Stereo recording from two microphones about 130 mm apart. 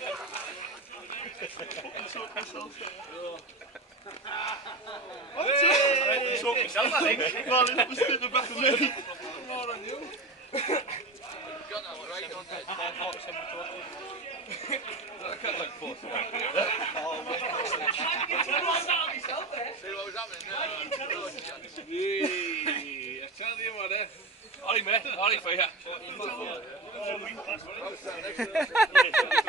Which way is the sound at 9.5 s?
55° left (ahead or behind).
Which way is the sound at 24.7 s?
50° left (ahead or behind).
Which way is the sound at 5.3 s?
50° left (ahead or behind).